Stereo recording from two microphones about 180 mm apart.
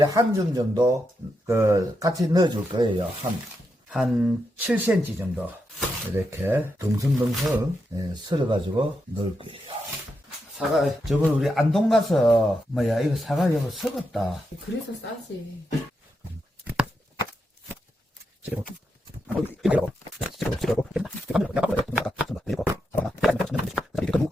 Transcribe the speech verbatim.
한 줌 정도 그 같이 넣어줄 거예요. 한, 한 칠 센티미터 정도 이렇게 덩성덩성 예, 썰어가지고 넣을 거예요. 사과, 저번 우리 안동 가서 뭐야 이거 사과 이거 썩었다. 그래서 싸지.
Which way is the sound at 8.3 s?
30° right (ahead or behind).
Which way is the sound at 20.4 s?
Centre (ahead or behind).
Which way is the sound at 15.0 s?
75° left (ahead or behind).